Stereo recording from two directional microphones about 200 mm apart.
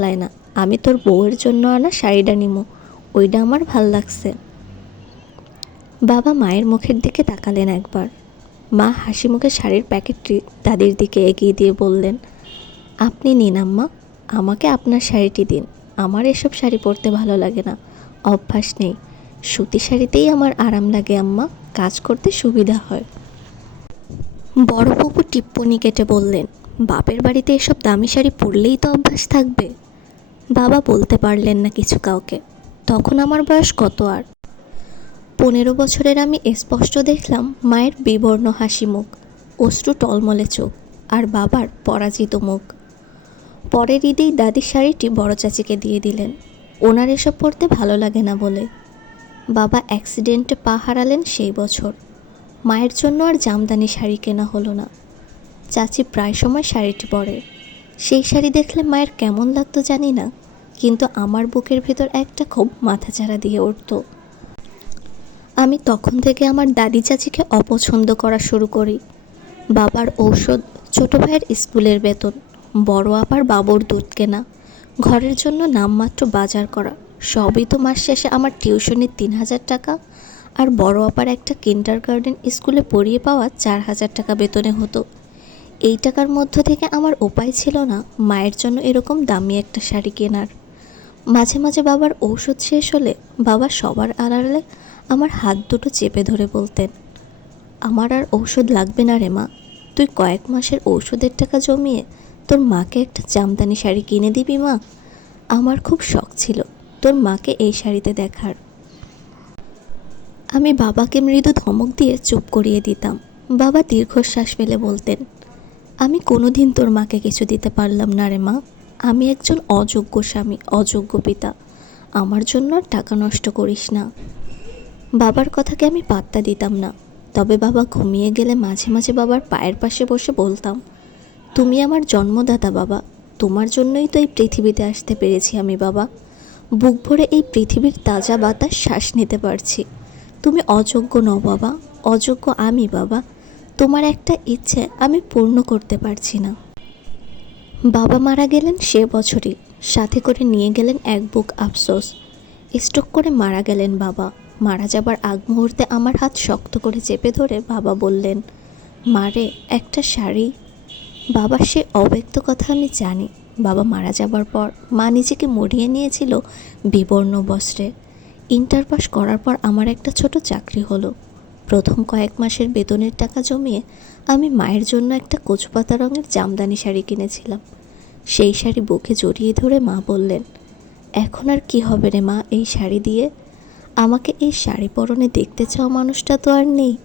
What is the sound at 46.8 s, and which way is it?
A woman's voice, 40° left (ahead or behind).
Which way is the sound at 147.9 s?
40° left (ahead or behind).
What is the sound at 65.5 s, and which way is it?
A woman's voice, 40° left (ahead or behind).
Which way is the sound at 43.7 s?
40° left (ahead or behind).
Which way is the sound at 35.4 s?
40° left (ahead or behind).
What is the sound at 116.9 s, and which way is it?
A woman's voice, 40° left (ahead or behind).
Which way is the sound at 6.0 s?
40° left (ahead or behind).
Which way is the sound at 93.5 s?
40° left (ahead or behind).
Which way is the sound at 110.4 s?
40° left (ahead or behind).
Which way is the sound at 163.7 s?
40° left (ahead or behind).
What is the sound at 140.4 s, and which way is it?
Speech, 40° left (ahead or behind).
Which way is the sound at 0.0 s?
40° left (ahead or behind).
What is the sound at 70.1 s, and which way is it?
A woman's voice, 45° left (ahead or behind).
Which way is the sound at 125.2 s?
40° left (ahead or behind).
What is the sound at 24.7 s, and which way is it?
A woman's voice, 45° left (ahead or behind).